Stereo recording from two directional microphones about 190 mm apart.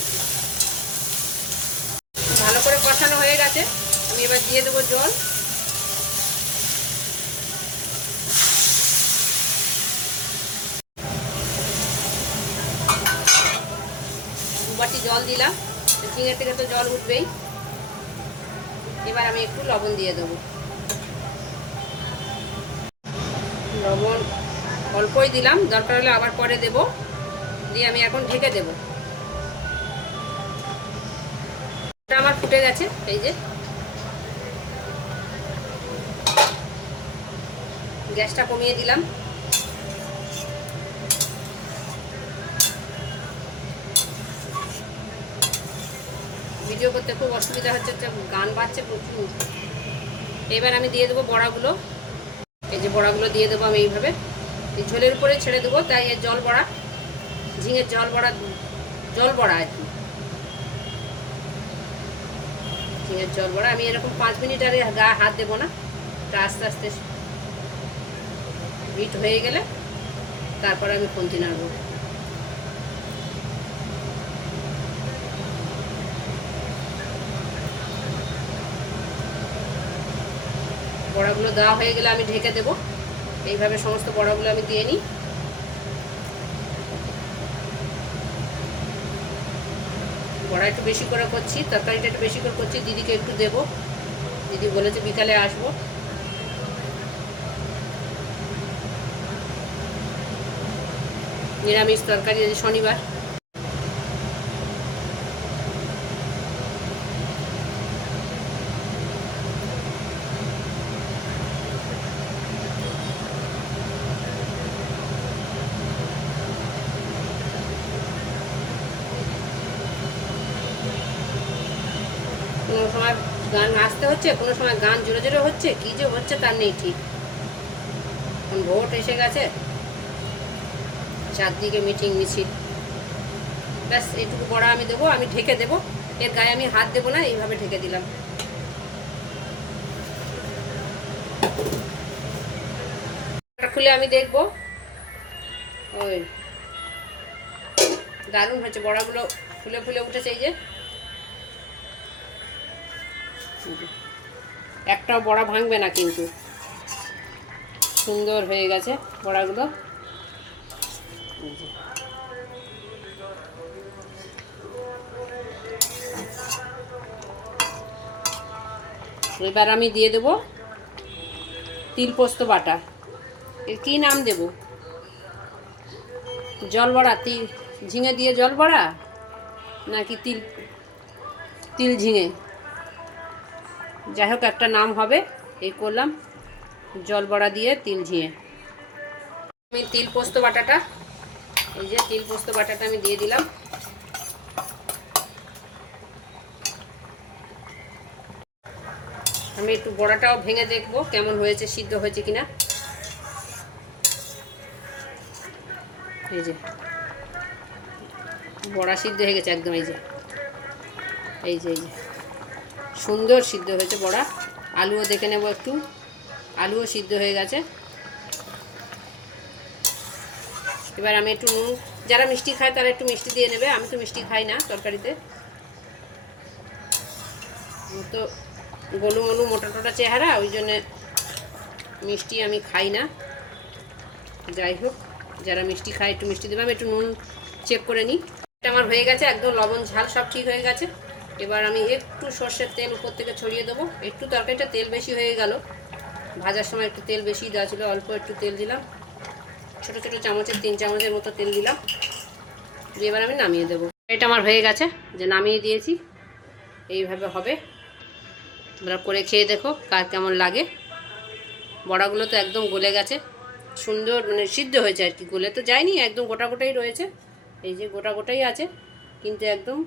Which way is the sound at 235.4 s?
50° left (ahead or behind).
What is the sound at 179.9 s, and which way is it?
A woman's voice, 20° left (ahead or behind).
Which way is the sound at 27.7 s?
60° left (ahead or behind).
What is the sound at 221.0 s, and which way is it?
Speech, 50° left (ahead or behind).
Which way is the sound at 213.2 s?
40° left (ahead or behind).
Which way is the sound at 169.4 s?
25° left (ahead or behind).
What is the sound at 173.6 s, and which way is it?
Speech, 35° left (ahead or behind).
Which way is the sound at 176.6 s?
30° left (ahead or behind).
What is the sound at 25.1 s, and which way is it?
A woman's voice, 55° left (ahead or behind).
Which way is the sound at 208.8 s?
55° left (ahead or behind).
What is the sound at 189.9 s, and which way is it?
Speech, 60° left (ahead or behind).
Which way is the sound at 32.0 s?
55° left (ahead or behind).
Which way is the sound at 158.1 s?
25° left (ahead or behind).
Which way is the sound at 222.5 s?
50° left (ahead or behind).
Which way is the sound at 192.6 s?
55° left (ahead or behind).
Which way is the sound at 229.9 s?
45° left (ahead or behind).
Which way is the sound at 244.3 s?
50° left (ahead or behind).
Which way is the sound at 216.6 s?
40° left (ahead or behind).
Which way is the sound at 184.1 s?
15° left (ahead or behind).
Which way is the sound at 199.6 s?
50° left (ahead or behind).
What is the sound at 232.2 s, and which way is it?
Speech, 45° left (ahead or behind).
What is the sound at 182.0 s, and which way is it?
A woman's voice, 20° right (ahead or behind).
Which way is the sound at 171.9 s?
20° left (ahead or behind).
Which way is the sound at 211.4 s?
40° left (ahead or behind).